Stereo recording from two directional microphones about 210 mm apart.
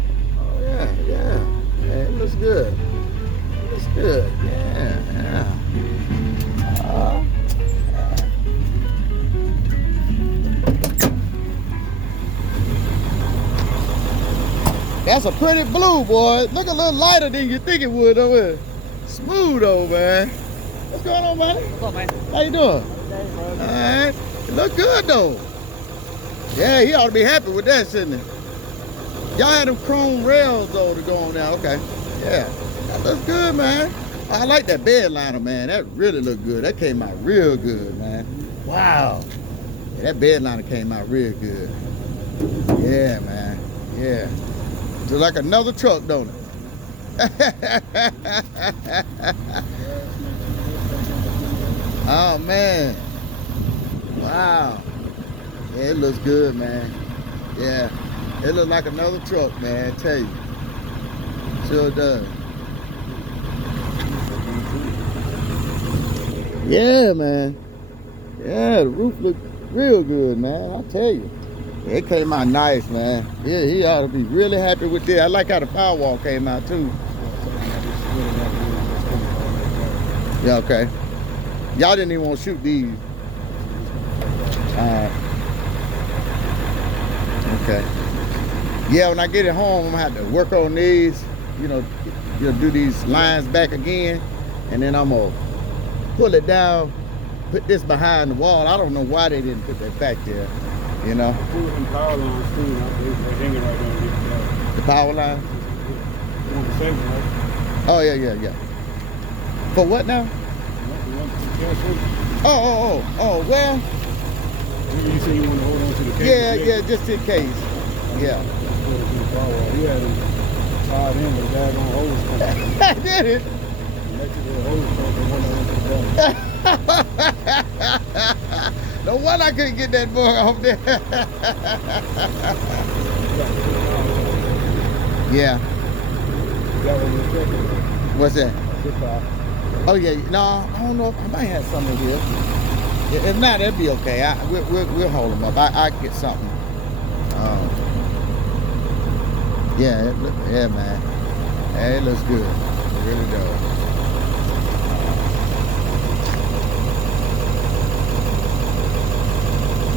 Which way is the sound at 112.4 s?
35° left (ahead or behind).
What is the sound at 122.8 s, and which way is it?
Speech, 40° left (ahead or behind).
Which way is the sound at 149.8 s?
90° left.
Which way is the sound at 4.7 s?
25° left (ahead or behind).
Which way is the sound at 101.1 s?
40° left (ahead or behind).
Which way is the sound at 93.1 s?
60° left (ahead or behind).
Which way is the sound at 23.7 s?
55° left (ahead or behind).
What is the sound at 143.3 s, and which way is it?
Speech, 30° left (ahead or behind).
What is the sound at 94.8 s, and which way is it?
Speech, 65° left (ahead or behind).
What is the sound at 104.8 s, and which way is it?
Speech, 50° left (ahead or behind).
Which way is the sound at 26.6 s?
50° left (ahead or behind).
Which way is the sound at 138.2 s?
55° left (ahead or behind).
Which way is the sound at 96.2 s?
65° left (ahead or behind).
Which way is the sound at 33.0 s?
55° left (ahead or behind).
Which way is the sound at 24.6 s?
50° left (ahead or behind).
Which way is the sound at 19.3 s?
60° left (ahead or behind).